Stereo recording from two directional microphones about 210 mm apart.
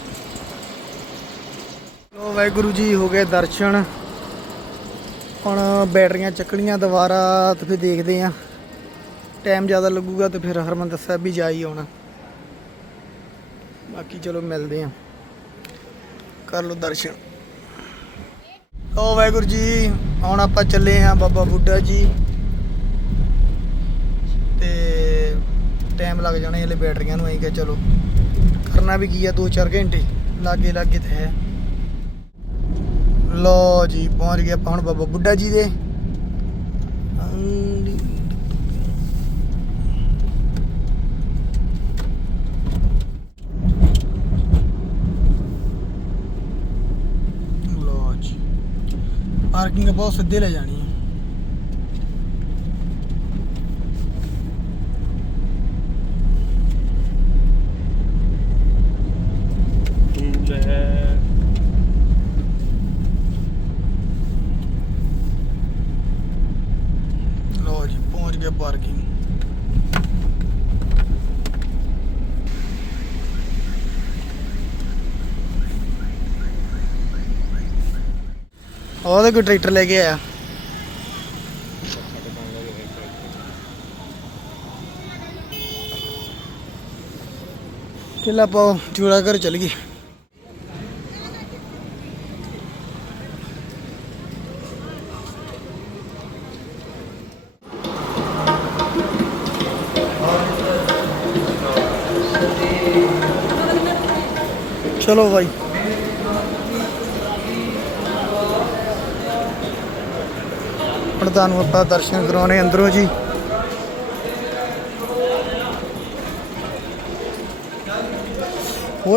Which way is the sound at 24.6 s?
15° left (ahead or behind).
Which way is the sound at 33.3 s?
15° left (ahead or behind).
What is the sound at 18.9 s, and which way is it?
Speech, 15° left (ahead or behind).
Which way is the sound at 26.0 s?
15° left (ahead or behind).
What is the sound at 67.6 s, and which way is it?
Vehicle, 30° left (ahead or behind).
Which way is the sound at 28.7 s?
20° left (ahead or behind).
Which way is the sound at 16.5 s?
15° left (ahead or behind).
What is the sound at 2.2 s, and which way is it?
Speech, 5° left (ahead or behind).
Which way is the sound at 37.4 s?
35° left (ahead or behind).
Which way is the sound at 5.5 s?
10° right (ahead or behind).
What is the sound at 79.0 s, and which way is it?
Speech, 15° left (ahead or behind).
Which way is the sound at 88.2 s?
20° left (ahead or behind).